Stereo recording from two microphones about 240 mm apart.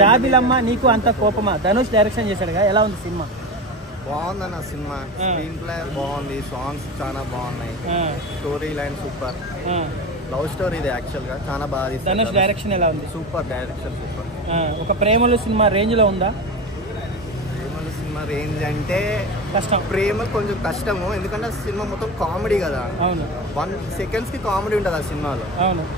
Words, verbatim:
జాబిలమ్మ నీకు అంత కోపమా ధనుష్ డైరెక్షన్ చేశాడుగా, ఎలా ఉంది సినిమా? బాగుందన్న సినిమా, స్క్రీన్ ప్లే బాగుంది, సాంగ్స్ చాలా బాగున్నాయి, story line super, love story ఇది యాక్చువల్ గా చాలా బాగా. ధనుష్ డైరెక్షన్ ఎలా ఉంది? Super direction, super. ఒక ప్రేమలు సినిమా రేంజ్ లో ఉందా? ప్రేమలు సినిమా రేంజ్ అంటే కష్టం, ప్రేమ కొంచెం కష్టము, ఎందుకంటే సినిమా మొత్తం కామెడీ కదా. అవును, వన్ సెకండ్స్ కి కామెడీ ఉంటుంది ఆ సినిమాలో. అవును.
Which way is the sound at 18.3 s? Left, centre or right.
Centre.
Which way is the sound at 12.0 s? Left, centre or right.
Right.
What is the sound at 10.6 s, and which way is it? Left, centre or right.
Speech, centre.